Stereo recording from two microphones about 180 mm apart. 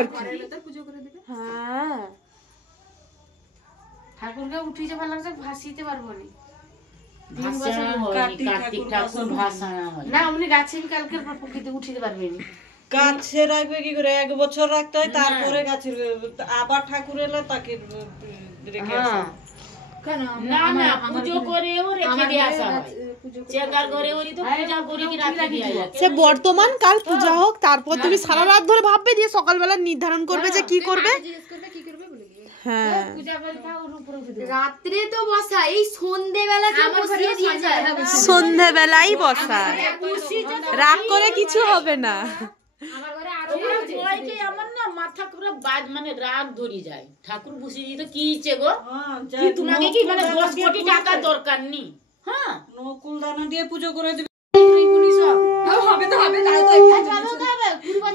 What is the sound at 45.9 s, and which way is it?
A woman's voice, 90° right.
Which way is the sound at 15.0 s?
35° right (ahead or behind).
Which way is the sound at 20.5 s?
40° right (ahead or behind).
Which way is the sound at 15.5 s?
70° right (ahead or behind).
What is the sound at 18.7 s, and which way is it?
Speech, 60° right (ahead or behind).